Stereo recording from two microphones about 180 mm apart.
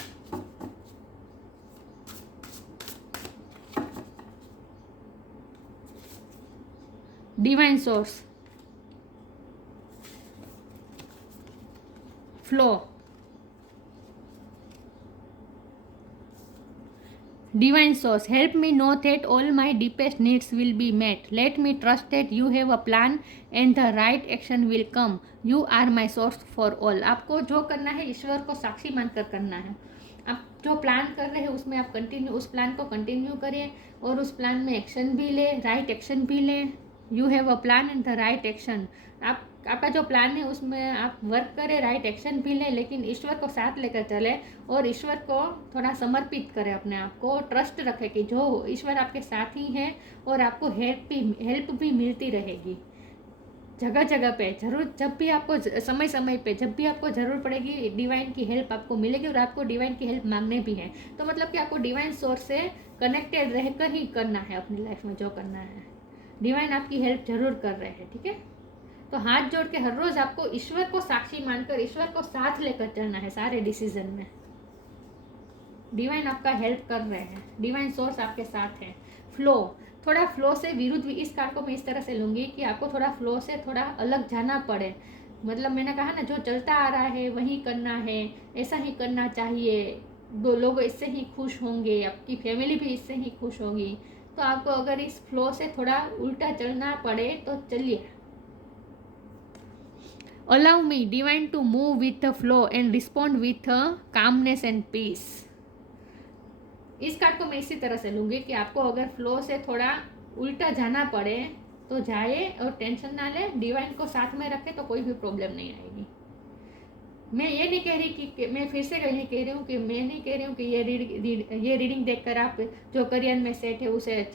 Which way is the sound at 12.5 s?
70° right (ahead or behind).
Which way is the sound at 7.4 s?
65° right (ahead or behind).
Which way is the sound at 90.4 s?
55° right (ahead or behind).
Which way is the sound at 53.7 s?
60° right (ahead or behind).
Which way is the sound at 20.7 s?
55° right (ahead or behind).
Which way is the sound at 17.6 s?
60° right (ahead or behind).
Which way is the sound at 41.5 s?
60° right (ahead or behind).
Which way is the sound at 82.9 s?
55° right (ahead or behind).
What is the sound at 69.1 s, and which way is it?
A woman's voice, 55° right (ahead or behind).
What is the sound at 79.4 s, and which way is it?
A woman's voice, 60° right (ahead or behind).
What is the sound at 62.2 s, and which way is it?
A woman's voice, 55° right (ahead or behind).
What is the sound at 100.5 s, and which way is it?
A woman's voice, 60° right (ahead or behind).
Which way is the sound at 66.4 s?
60° right (ahead or behind).